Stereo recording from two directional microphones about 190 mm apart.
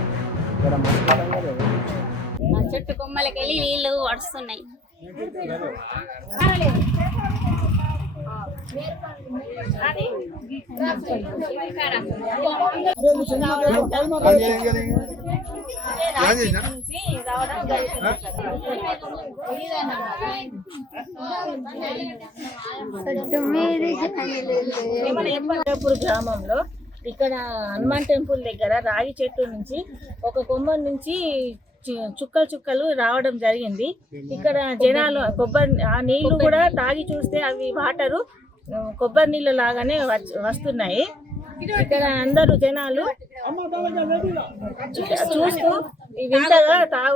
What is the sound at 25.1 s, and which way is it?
Speech, 5° right (ahead or behind).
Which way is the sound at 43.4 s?
65° right (ahead or behind).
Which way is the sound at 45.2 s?
5° right (ahead or behind).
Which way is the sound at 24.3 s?
20° left (ahead or behind).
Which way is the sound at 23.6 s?
5° left (ahead or behind).